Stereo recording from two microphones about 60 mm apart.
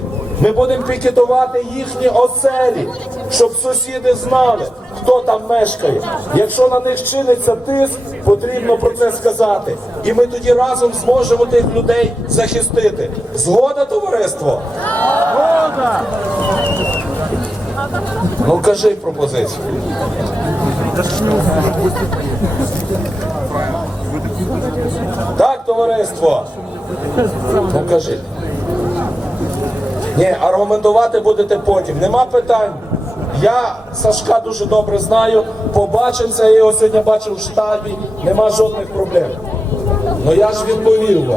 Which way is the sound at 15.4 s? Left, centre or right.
Centre.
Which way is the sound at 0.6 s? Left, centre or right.
Centre.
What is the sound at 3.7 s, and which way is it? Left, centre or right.
A man's voice, centre.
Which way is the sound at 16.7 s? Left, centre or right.
Left.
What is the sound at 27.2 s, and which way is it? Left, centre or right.
Speech, right.